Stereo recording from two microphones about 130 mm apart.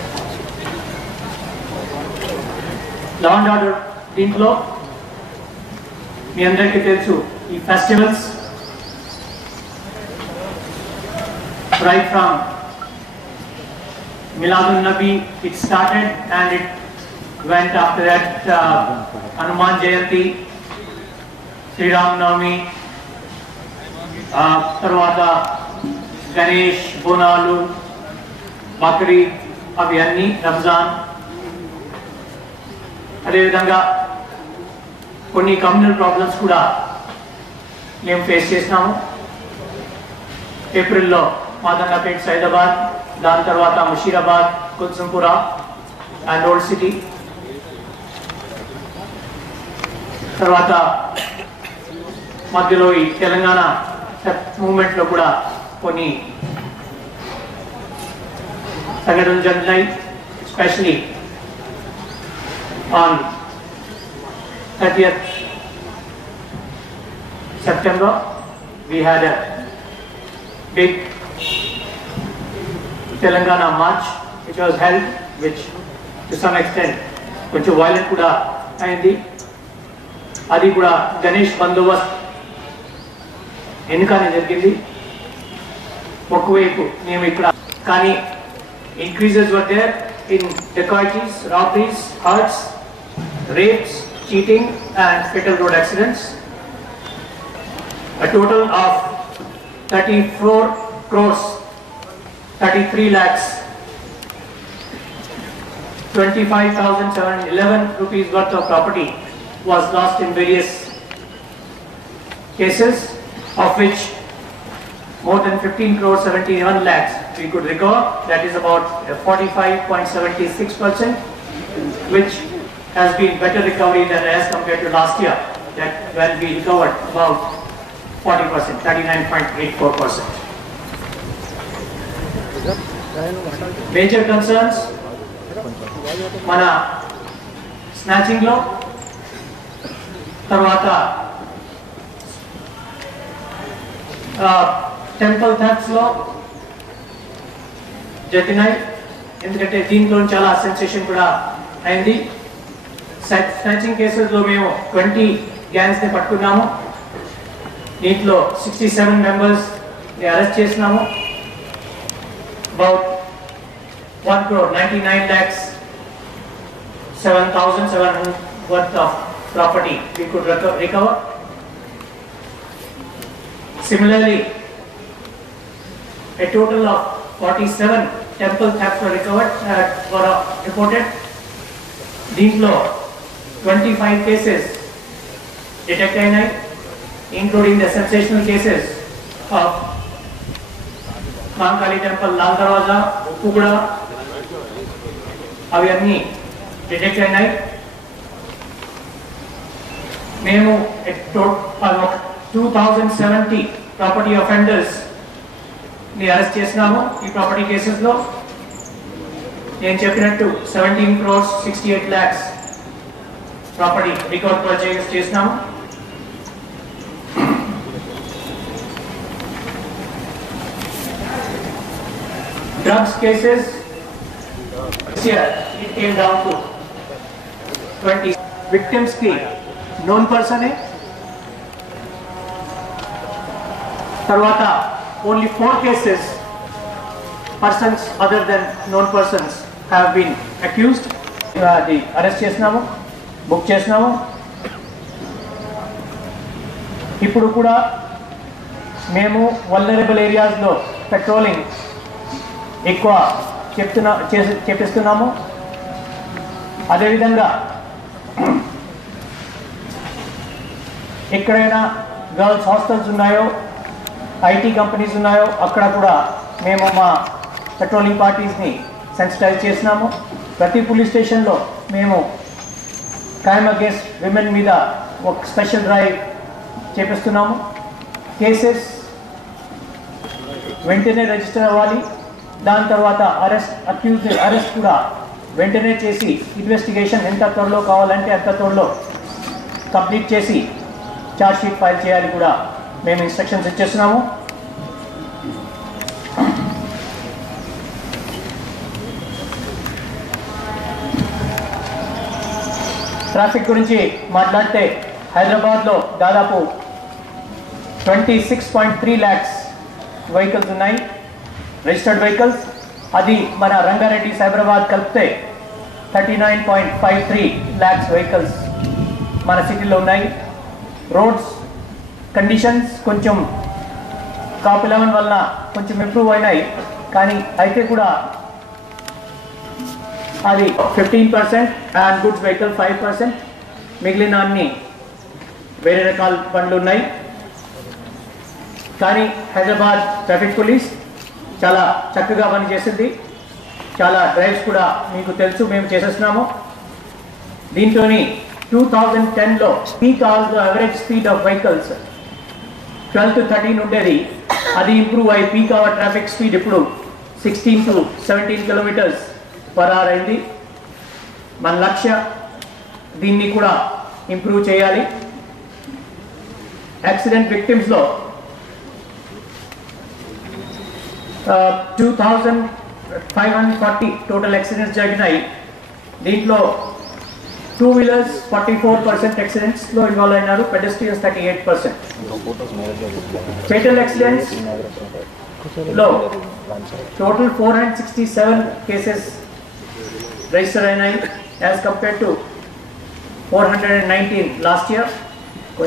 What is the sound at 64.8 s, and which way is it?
Speech, centre (ahead or behind).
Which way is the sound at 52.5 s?
Centre (ahead or behind).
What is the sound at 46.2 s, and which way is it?
Speech, centre (ahead or behind).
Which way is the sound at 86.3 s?
5° left (ahead or behind).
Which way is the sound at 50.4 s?
Centre (ahead or behind).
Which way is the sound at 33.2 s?
Centre (ahead or behind).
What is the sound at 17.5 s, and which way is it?
A man's voice, centre (ahead or behind).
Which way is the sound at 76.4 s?
Centre (ahead or behind).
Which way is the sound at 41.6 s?
Centre (ahead or behind).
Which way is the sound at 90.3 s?
Centre (ahead or behind).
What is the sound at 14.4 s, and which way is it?
A man's voice, centre (ahead or behind).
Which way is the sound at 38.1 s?
Centre (ahead or behind).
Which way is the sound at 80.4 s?
Centre (ahead or behind).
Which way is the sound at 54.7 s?
Centre (ahead or behind).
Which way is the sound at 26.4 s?
Centre (ahead or behind).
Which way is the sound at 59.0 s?
Centre (ahead or behind).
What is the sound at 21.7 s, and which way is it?
A man's voice, centre (ahead or behind).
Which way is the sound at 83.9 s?
Centre (ahead or behind).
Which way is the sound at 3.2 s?
Centre (ahead or behind).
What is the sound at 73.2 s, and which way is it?
A man's voice, centre (ahead or behind).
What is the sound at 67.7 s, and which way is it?
A man's voice, 5° left (ahead or behind).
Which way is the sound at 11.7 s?
Centre (ahead or behind).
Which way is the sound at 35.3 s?
5° left (ahead or behind).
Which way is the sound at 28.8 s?
Centre (ahead or behind).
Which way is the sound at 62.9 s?
5° left (ahead or behind).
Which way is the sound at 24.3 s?
Centre (ahead or behind).